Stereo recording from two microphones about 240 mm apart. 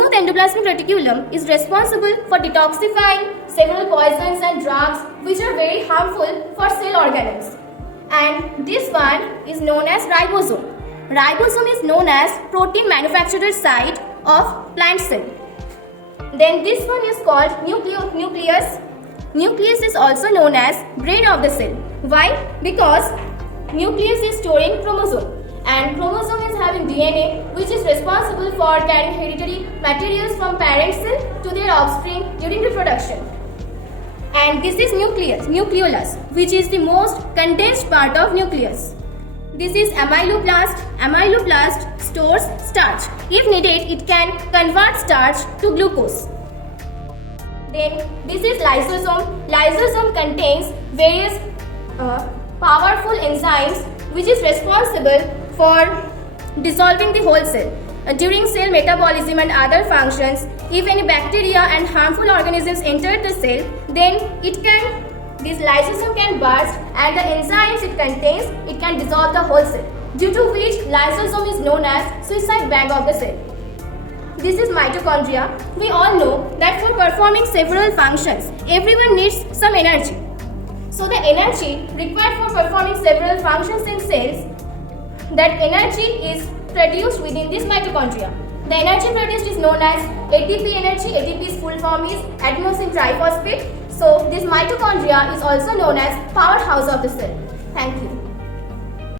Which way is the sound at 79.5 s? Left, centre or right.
Left.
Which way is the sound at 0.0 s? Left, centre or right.
Left.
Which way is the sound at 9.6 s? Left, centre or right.
Left.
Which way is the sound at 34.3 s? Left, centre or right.
Left.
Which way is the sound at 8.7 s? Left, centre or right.
Centre.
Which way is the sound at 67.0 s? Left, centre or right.
Centre.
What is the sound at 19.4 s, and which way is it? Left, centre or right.
A woman's voice, left.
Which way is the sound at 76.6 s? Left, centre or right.
Left.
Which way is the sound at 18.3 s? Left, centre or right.
Left.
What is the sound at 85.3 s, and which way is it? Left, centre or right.
A woman's voice, centre.